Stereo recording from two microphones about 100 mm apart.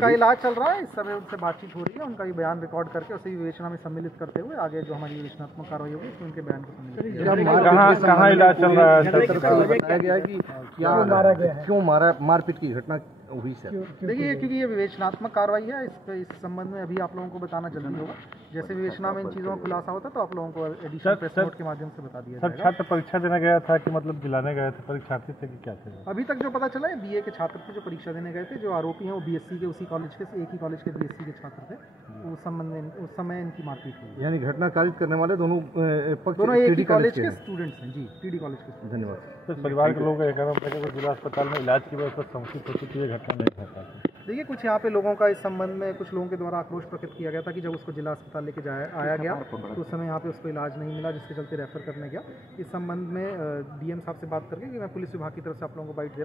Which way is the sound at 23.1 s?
50° left (ahead or behind).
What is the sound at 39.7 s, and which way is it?
Speech, 30° left (ahead or behind).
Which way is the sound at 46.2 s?
10° left (ahead or behind).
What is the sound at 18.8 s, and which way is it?
Speech, 40° left (ahead or behind).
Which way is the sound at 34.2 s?
40° right (ahead or behind).